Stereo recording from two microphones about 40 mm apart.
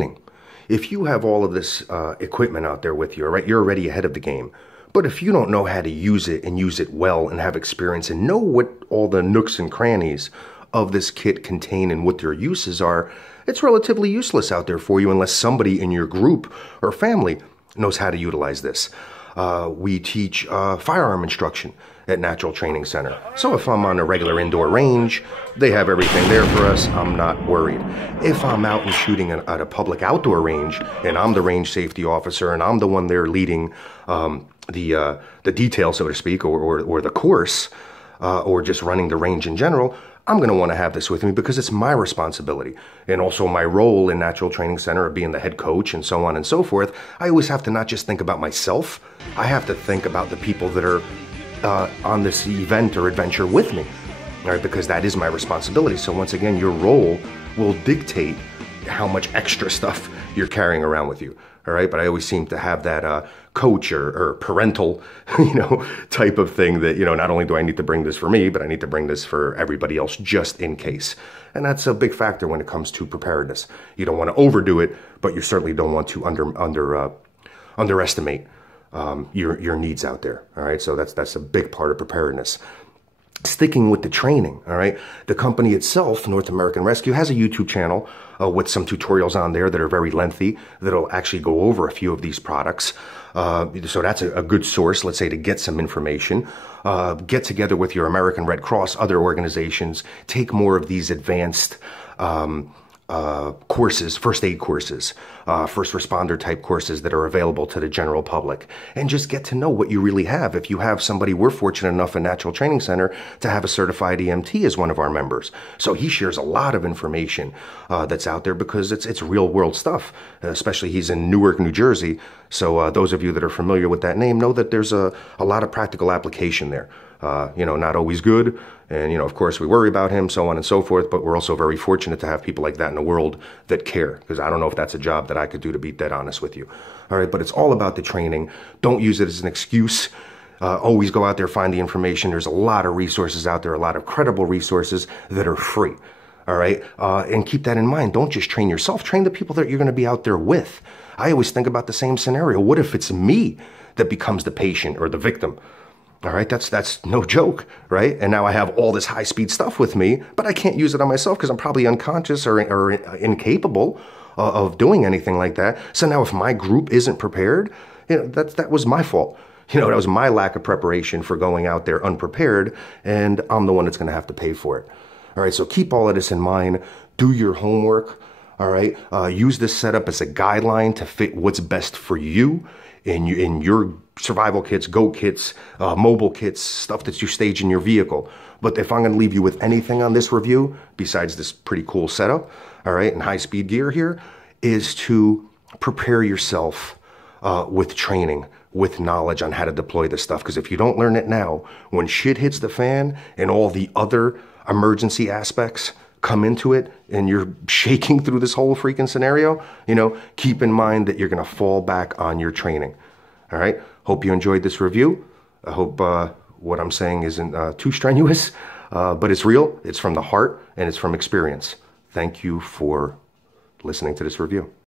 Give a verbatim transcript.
If you have all of this uh, equipment out there with you, right, you're already ahead of the game. But if you don't know how to use it and use it well and have experience and know what all the nooks and crannies of this kit contain and what their uses are, it's relatively useless out there for you unless somebody in your group or family knows how to utilize this. Uh, we teach uh, firearm instruction at Natural Training Center. So if I'm on a regular indoor range, they have everything there for us. I'm not worried. If I'm out and shooting at a public outdoor range and I'm the range safety officer and I'm the one there leading um, the uh, the detail, so to speak, or, or, or the course, uh, or just running the range in general, I'm going to want to have this with me because it's my responsibility. And also my role in Natural Training Center of being the head coach and so on and so forth. I always have to not just think about myself. I have to think about the people that are uh, on this event or adventure with me, all right, because that is my responsibility. So once again, your role will dictate how much extra stuff you're carrying around with you. All right, but I always seem to have that uh, coach or, or parental, you know, type of thing that, you know, not only do I need to bring this for me, but I need to bring this for everybody else just in case. And that's a big factor when it comes to preparedness. You don't want to overdo it, but you certainly don't want to under under uh, underestimate um, your your needs out there. All right, so that's that's a big part of preparedness. Sticking with the training, all right, the company itself, North American Rescue, has a YouTube channel uh, with some tutorials on there that are very lengthy that'll actually go over a few of these products. Uh, so that's a, a good source, let's say, to get some information. Uh, get together with your American Red Cross, other organizations, take more of these advanced um, uh, courses, first aid courses, uh, first responder type courses that are available to the general public, and just get to know what you really have. If you have somebody, we're fortunate enough in Natural Training Center to have a certified E M T as one of our members. So he shares a lot of information uh, that's out there because it's, it's real world stuff, especially he's in Newark, New Jersey. So uh, those of you that are familiar with that name know that there's a, a lot of practical application there. Uh, you know, not always good. And, you know, of course, we worry about him, so on and so forth. But we're also very fortunate to have people like that in the world that care. Because I don't know if that's a job that I could do, to be dead honest with you. All right, but it's all about the training. Don't use it as an excuse. Uh, always go out there, find the information. There's a lot of resources out there, a lot of credible resources that are free. All right, uh, and keep that in mind. Don't just train yourself. Train the people that you're going to be out there with. I always think about the same scenario. What if it's me that becomes the patient or the victim? All right, that's that's no joke, right? And now I have all this high-speed stuff with me, but I can't use it on myself because I'm probably unconscious or, or incapable uh, of doing anything like that. So now if my group isn't prepared, you know, that, that was my fault. You know, that was my lack of preparation for going out there unprepared, and I'm the one that's going to have to pay for it. All right, so keep all of this in mind. Do your homework, all right? Uh, use this setup as a guideline to fit what's best for you in, you, in your survival kits, go kits, uh, mobile kits, stuff that you stage in your vehicle. But if I'm going to leave you with anything on this review, besides this pretty cool setup, all right, and high-speed gear here, is to prepare yourself uh, with training, with knowledge on how to deploy this stuff. Because if you don't learn it now, when shit hits the fan and all the other emergency aspects come into it and you're shaking through this whole freaking scenario, you know, keep in mind that you're going to fall back on your training. All right. Hope you enjoyed this review. I hope uh, what I'm saying isn't uh, too strenuous, uh, but it's real. It's from the heart and it's from experience. Thank you for listening to this review.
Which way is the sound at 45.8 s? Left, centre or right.
Centre.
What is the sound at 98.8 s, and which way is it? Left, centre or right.
Speech, right.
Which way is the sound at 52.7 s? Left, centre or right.
Right.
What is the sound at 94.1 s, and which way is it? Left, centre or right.
Speech, right.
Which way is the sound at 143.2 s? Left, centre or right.
Centre.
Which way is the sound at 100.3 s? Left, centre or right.
Centre.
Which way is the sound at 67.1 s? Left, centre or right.
Right.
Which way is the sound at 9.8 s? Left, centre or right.
Centre.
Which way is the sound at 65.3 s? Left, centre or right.
Left.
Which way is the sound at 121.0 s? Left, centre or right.
Centre.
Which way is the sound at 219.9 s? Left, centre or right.
Right.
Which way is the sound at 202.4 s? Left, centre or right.
Centre.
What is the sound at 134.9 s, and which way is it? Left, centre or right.
Speech, left.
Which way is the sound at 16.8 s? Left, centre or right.
Centre.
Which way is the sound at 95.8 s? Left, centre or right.
Right.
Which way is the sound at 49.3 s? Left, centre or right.
Centre.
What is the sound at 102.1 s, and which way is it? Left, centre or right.
Speech, centre.